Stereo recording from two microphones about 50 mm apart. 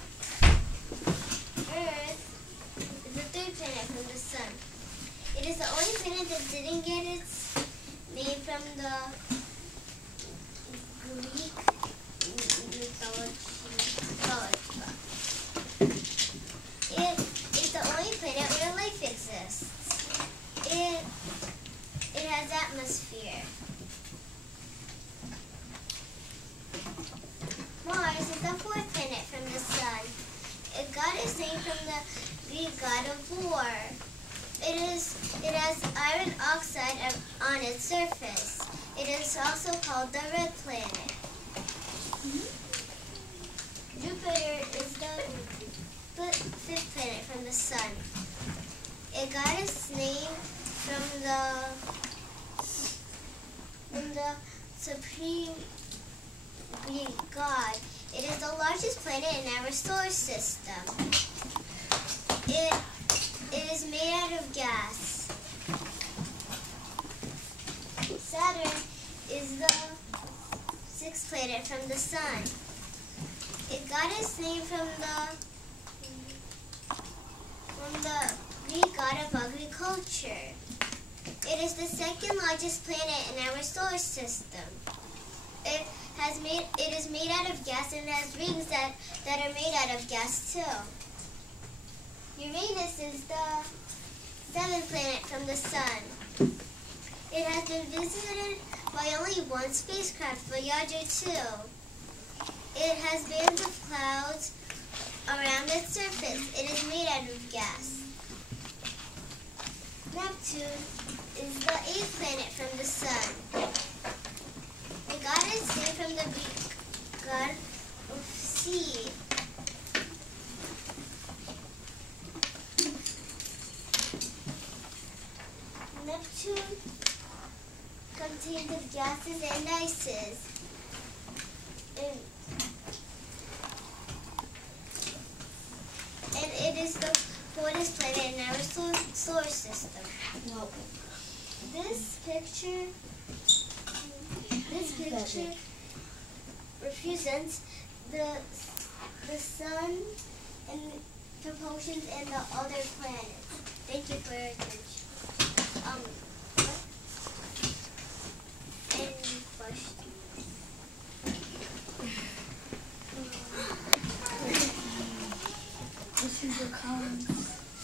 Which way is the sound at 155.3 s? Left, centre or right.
Right.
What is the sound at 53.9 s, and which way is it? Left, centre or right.
Speech, left.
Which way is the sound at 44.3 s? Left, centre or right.
Centre.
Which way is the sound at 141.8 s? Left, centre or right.
Centre.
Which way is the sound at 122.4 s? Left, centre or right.
Left.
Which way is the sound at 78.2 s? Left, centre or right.
Centre.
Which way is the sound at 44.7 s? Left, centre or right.
Centre.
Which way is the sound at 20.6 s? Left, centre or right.
Left.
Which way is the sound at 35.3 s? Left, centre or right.
Centre.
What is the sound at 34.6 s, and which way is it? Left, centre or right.
Child singing, centre.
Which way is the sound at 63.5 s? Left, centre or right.
Centre.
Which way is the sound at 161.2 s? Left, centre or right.
Left.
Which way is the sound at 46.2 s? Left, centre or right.
Centre.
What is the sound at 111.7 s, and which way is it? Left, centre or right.
A woman's voice, centre.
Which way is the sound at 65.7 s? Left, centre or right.
Right.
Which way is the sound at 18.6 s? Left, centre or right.
Centre.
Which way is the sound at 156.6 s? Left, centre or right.
Right.